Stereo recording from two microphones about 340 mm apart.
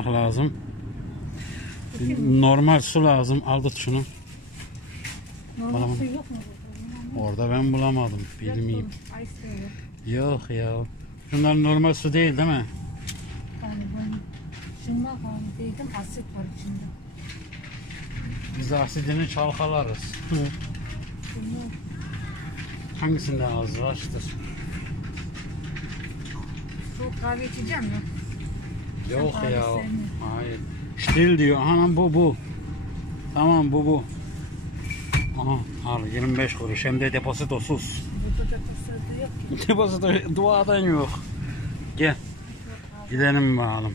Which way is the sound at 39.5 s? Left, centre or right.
Left.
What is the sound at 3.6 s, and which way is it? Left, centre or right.
A man's voice, left.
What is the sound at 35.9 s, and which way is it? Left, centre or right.
Speech, centre.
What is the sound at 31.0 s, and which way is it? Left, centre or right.
Speech, left.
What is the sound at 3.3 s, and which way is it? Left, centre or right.
Speech, left.